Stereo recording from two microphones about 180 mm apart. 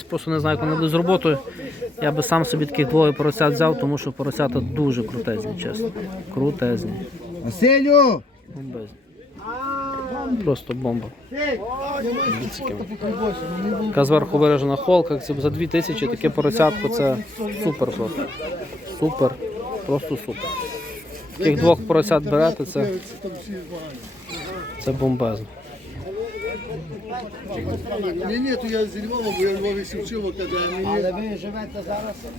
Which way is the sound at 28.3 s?
90° right.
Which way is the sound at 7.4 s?
55° left (ahead or behind).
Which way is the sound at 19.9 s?
5° right (ahead or behind).